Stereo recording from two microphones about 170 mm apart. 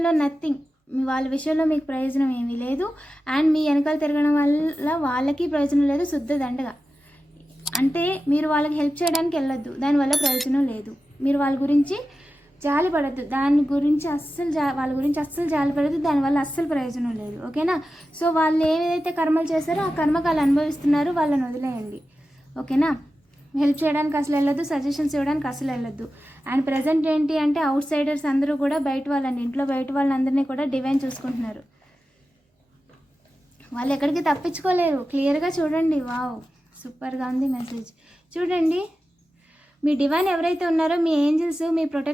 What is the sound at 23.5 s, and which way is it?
A woman's voice, 10° right (ahead or behind).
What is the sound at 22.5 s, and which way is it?
A woman's voice, 5° left (ahead or behind).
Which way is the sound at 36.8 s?
5° right (ahead or behind).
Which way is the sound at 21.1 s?
5° right (ahead or behind).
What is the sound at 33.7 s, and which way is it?
A woman's voice, 5° left (ahead or behind).